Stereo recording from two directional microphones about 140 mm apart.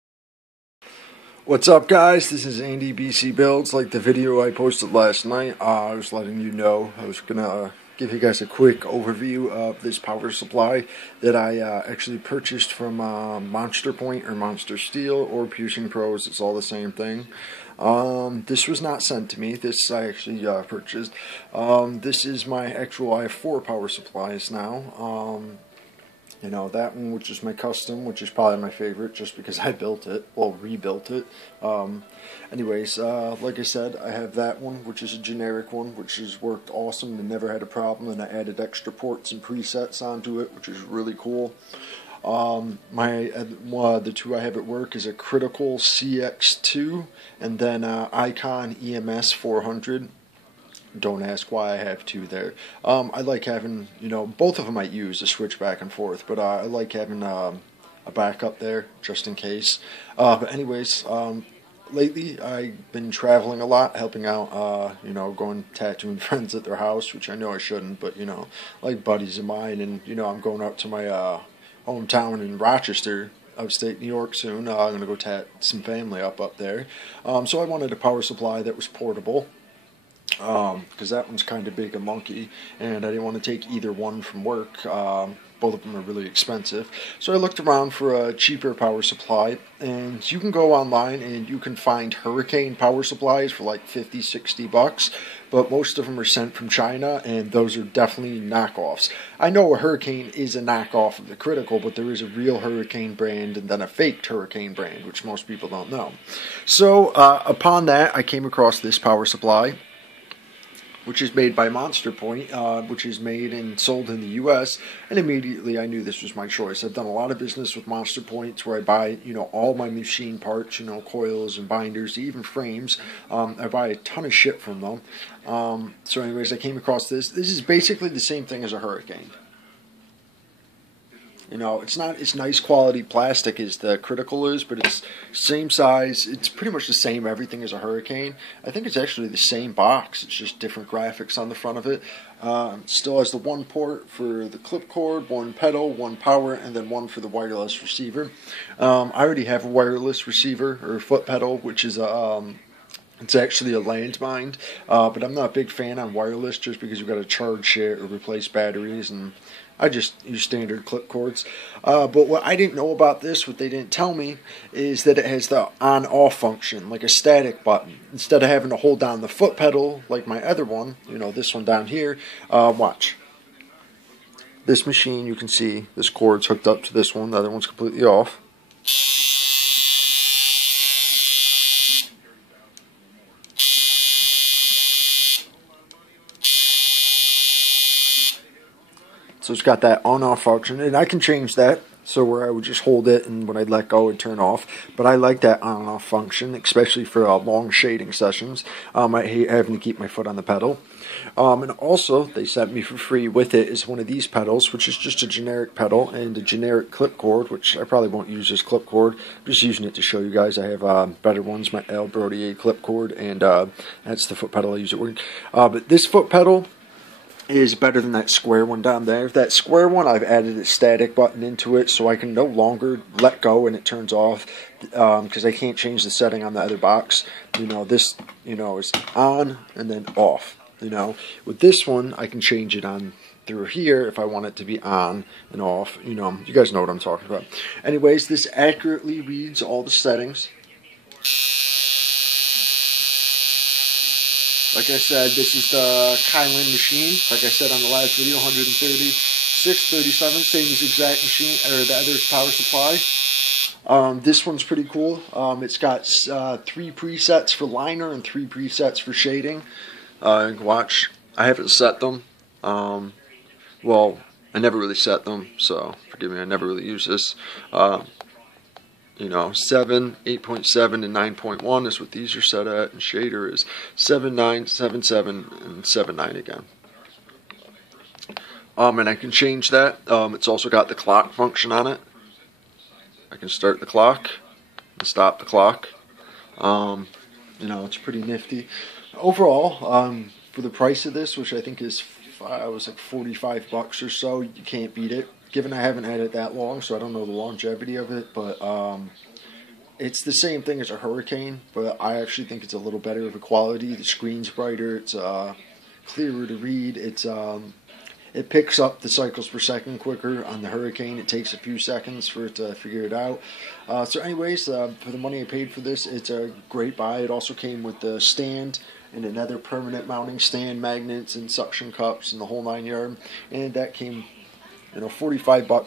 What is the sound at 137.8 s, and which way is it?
Speech, 20° right (ahead or behind).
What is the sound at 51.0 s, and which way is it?
A man's voice, 10° right (ahead or behind).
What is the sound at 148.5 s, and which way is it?
Speech, 10° right (ahead or behind).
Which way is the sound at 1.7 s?
20° right (ahead or behind).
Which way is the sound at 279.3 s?
10° right (ahead or behind).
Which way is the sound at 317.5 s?
15° right (ahead or behind).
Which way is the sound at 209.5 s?
15° right (ahead or behind).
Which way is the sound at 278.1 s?
10° right (ahead or behind).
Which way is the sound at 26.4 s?
20° right (ahead or behind).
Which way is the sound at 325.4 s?
15° right (ahead or behind).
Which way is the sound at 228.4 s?
20° right (ahead or behind).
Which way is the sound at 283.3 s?
10° right (ahead or behind).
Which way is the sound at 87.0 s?
10° right (ahead or behind).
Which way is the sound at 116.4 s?
10° right (ahead or behind).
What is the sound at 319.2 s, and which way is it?
Speech, 15° right (ahead or behind).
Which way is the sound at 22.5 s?
10° right (ahead or behind).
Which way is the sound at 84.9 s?
20° right (ahead or behind).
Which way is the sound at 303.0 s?
15° right (ahead or behind).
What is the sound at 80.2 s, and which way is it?
Speech, 10° right (ahead or behind).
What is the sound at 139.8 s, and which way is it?
Speech, 15° right (ahead or behind).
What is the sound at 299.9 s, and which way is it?
Speech, 15° right (ahead or behind).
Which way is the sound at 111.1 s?
10° right (ahead or behind).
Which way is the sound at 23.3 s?
15° right (ahead or behind).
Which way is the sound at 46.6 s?
15° right (ahead or behind).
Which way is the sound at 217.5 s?
25° right (ahead or behind).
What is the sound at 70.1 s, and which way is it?
Speech, 15° right (ahead or behind).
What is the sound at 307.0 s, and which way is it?
Speech, 15° right (ahead or behind).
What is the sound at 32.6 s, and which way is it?
Speech, 10° right (ahead or behind).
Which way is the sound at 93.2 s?
15° right (ahead or behind).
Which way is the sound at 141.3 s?
10° right (ahead or behind).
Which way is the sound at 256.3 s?
15° right (ahead or behind).